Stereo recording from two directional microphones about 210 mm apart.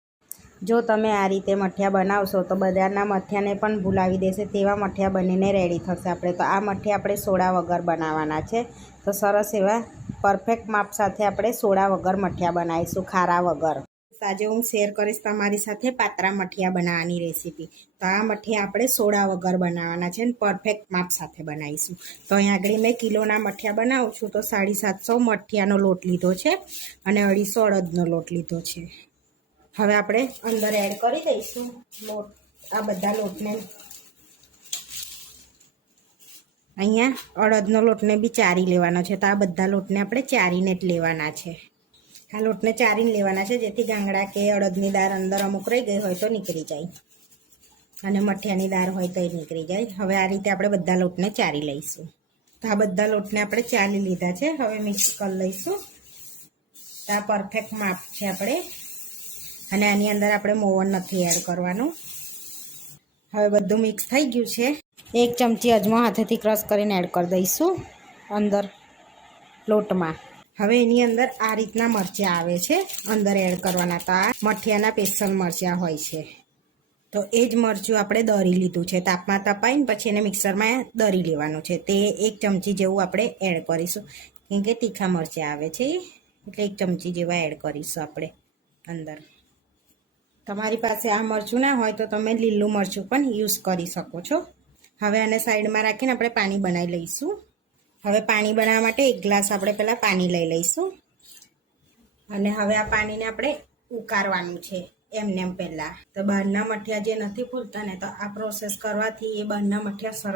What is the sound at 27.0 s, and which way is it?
Speech, 55° right (ahead or behind).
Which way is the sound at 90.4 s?
20° right (ahead or behind).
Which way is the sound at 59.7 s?
55° right (ahead or behind).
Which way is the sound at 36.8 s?
55° right (ahead or behind).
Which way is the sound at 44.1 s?
55° right (ahead or behind).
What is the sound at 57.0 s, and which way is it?
Speech, 50° right (ahead or behind).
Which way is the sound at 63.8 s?
45° right (ahead or behind).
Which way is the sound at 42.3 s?
50° right (ahead or behind).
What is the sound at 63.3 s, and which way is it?
Speech, 30° right (ahead or behind).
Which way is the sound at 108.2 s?
50° right (ahead or behind).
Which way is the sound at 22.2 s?
55° right (ahead or behind).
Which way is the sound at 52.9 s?
55° right (ahead or behind).